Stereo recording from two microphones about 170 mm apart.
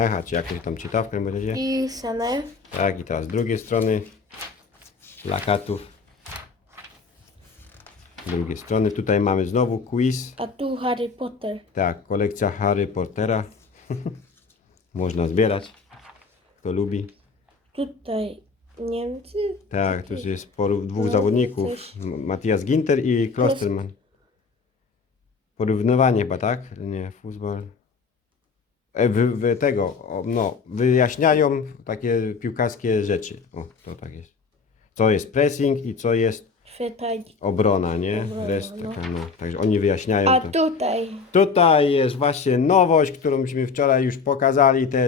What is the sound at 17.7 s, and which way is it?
Speech, 35° right (ahead or behind).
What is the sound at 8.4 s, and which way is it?
Speech, 45° left (ahead or behind).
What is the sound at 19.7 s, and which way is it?
Speech, 45° left (ahead or behind).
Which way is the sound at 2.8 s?
45° left (ahead or behind).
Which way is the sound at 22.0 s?
40° left (ahead or behind).